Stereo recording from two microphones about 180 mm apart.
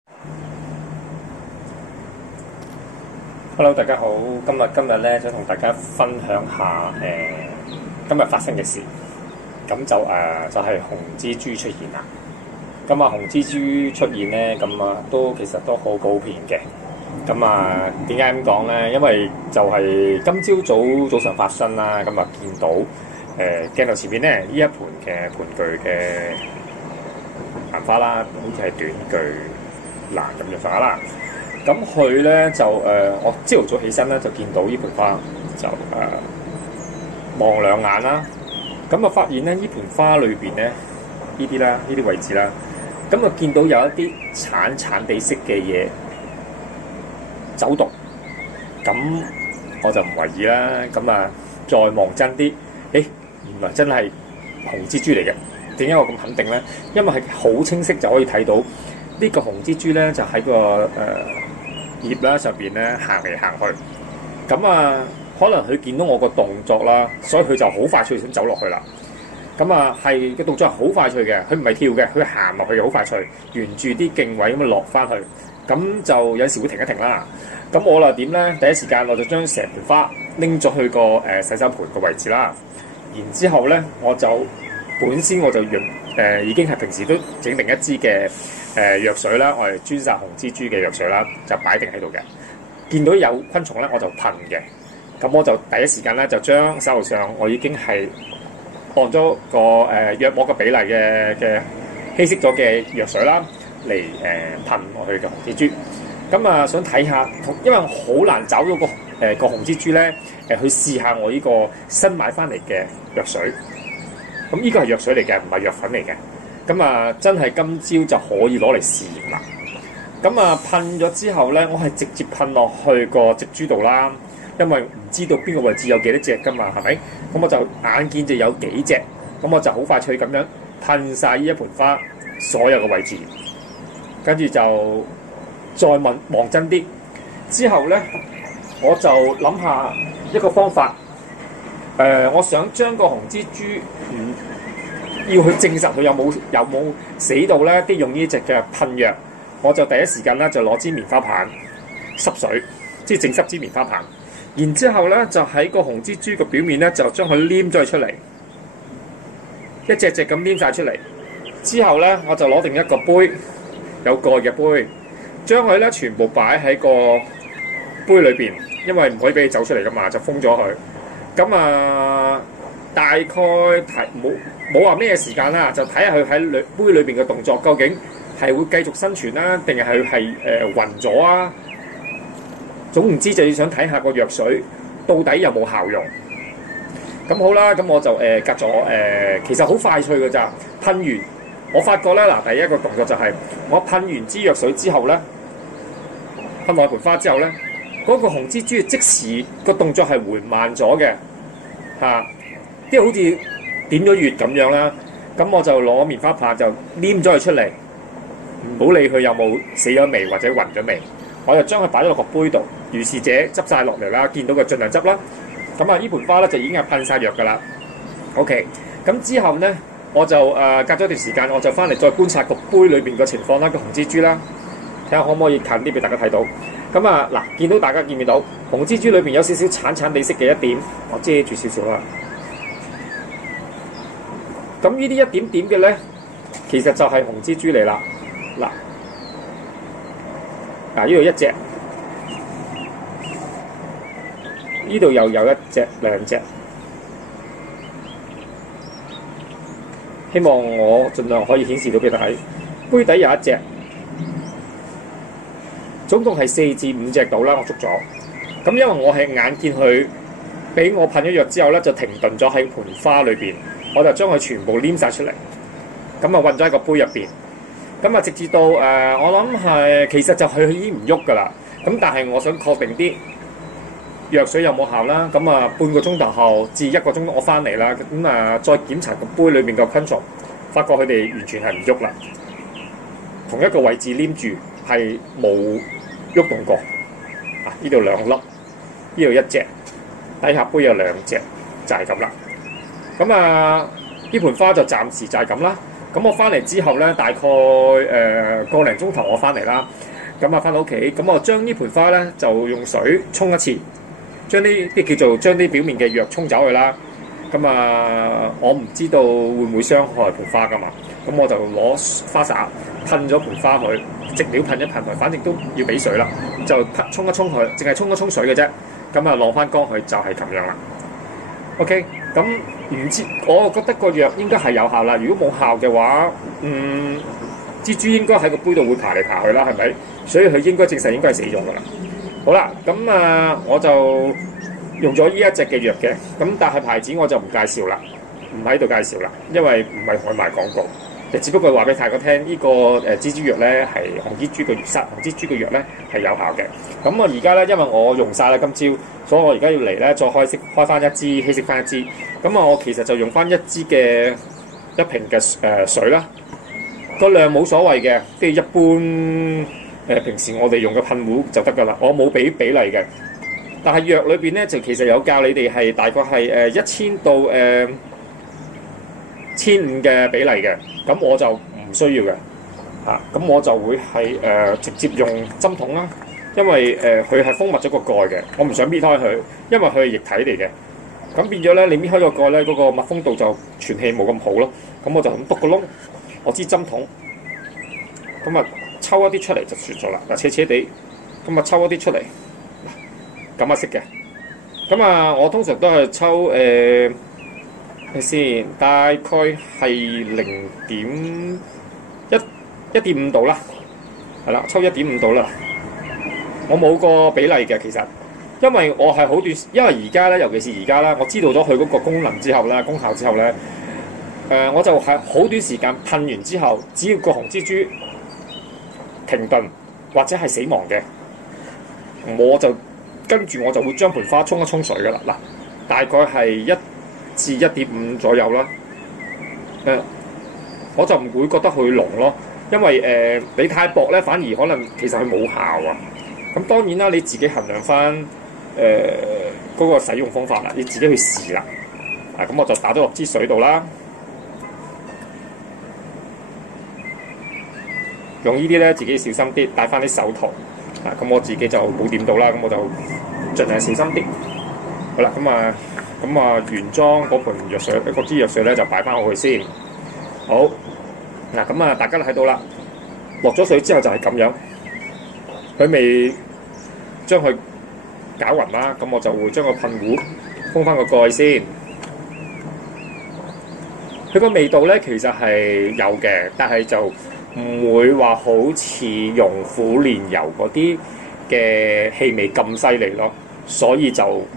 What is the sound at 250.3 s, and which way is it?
Speech, 40° right (ahead or behind).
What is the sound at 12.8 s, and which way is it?
Speech, 40° right (ahead or behind).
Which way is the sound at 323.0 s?
55° right (ahead or behind).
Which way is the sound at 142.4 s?
55° right (ahead or behind).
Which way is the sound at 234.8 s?
35° right (ahead or behind).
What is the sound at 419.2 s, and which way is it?
Speech, 45° right (ahead or behind).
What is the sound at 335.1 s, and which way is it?
Speech, 60° right (ahead or behind).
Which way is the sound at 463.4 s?
45° right (ahead or behind).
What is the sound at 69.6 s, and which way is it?
Speech, 50° right (ahead or behind).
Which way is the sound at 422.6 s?
50° right (ahead or behind).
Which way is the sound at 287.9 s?
55° right (ahead or behind).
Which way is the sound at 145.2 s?
50° right (ahead or behind).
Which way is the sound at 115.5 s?
45° right (ahead or behind).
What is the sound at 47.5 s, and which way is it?
Speech, 45° right (ahead or behind).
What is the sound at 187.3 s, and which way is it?
Speech, 55° right (ahead or behind).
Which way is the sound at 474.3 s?
50° right (ahead or behind).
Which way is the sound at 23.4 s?
50° right (ahead or behind).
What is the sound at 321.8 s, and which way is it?
Speech, 55° right (ahead or behind).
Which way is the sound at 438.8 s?
55° right (ahead or behind).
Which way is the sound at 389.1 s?
55° right (ahead or behind).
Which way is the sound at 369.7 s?
55° right (ahead or behind).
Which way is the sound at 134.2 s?
50° right (ahead or behind).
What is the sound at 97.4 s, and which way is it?
Speech, 40° right (ahead or behind).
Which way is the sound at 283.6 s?
55° right (ahead or behind).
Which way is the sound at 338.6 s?
60° right (ahead or behind).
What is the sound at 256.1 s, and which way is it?
Speech, 35° right (ahead or behind).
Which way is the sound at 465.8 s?
60° right (ahead or behind).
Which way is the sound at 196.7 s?
55° right (ahead or behind).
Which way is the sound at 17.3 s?
40° right (ahead or behind).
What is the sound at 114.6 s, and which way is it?
Speech, 50° right (ahead or behind).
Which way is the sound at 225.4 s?
35° right (ahead or behind).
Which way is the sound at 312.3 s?
60° right (ahead or behind).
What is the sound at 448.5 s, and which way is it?
Speech, 60° right (ahead or behind).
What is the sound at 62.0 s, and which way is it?
Speech, 50° right (ahead or behind).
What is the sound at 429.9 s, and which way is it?
Speech, 55° right (ahead or behind).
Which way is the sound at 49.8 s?
45° right (ahead or behind).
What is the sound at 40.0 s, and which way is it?
Speech, 50° right (ahead or behind).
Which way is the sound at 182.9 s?
50° right (ahead or behind).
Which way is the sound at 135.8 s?
50° right (ahead or behind).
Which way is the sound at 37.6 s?
45° right (ahead or behind).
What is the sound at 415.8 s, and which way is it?
Speech, 50° right (ahead or behind).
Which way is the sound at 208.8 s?
50° right (ahead or behind).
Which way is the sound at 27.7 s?
45° right (ahead or behind).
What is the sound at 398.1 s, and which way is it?
Speech, 55° right (ahead or behind).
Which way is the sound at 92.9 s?
50° right (ahead or behind).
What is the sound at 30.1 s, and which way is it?
Speech, 40° right (ahead or behind).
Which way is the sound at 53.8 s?
45° right (ahead or behind).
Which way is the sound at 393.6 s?
55° right (ahead or behind).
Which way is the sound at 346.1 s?
55° right (ahead or behind).